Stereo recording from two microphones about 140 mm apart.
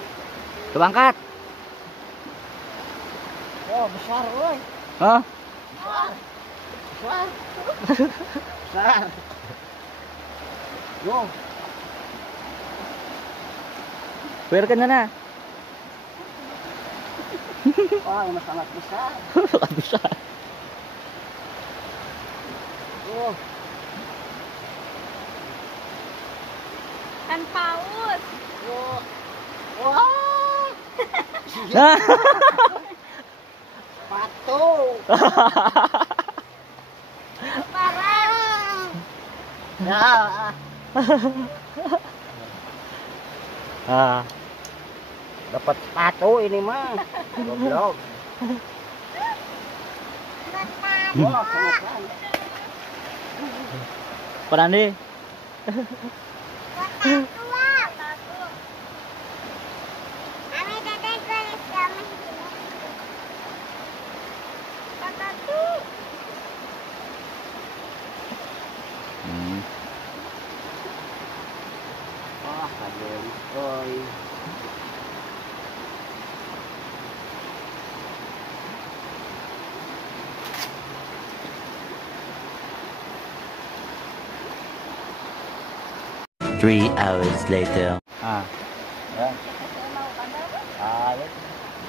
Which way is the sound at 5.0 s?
15° right (ahead or behind).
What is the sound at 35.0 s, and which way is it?
Speech, 20° right (ahead or behind).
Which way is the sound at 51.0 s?
15° right (ahead or behind).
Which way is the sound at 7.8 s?
15° right (ahead or behind).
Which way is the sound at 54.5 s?
30° right (ahead or behind).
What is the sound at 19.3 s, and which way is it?
Speech, 20° right (ahead or behind).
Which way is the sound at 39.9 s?
20° right (ahead or behind).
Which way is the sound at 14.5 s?
20° right (ahead or behind).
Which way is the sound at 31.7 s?
25° right (ahead or behind).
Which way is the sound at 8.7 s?
70° right (ahead or behind).